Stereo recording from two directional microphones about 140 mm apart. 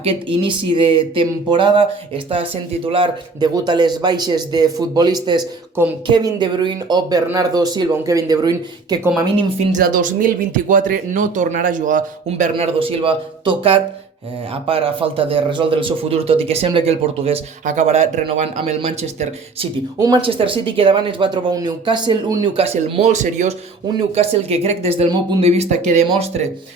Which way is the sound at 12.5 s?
40° right (ahead or behind).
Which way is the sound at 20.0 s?
25° right (ahead or behind).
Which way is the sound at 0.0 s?
40° right (ahead or behind).